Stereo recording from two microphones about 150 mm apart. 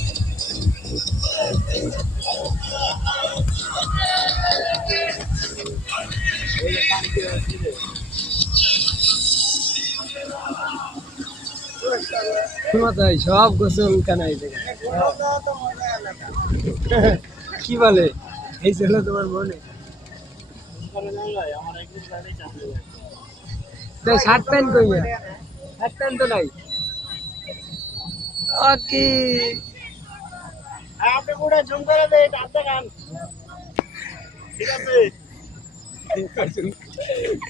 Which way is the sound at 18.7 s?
20° right (ahead or behind).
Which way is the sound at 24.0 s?
5° right (ahead or behind).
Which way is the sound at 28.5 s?
20° right (ahead or behind).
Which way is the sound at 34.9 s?
60° left (ahead or behind).